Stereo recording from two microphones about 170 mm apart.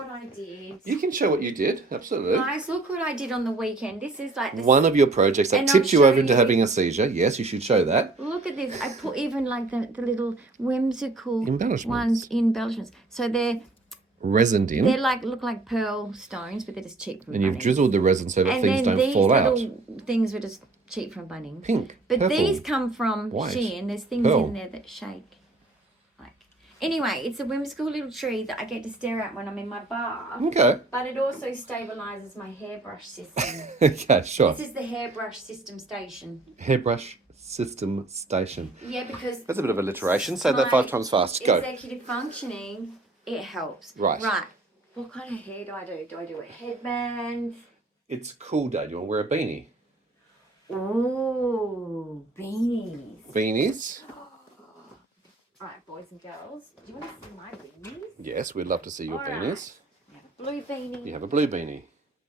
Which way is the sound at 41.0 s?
30° right (ahead or behind).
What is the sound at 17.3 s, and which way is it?
Speech, 45° right (ahead or behind).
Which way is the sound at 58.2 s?
50° right (ahead or behind).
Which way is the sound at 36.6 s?
45° right (ahead or behind).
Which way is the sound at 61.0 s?
45° right (ahead or behind).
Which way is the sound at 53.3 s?
50° right (ahead or behind).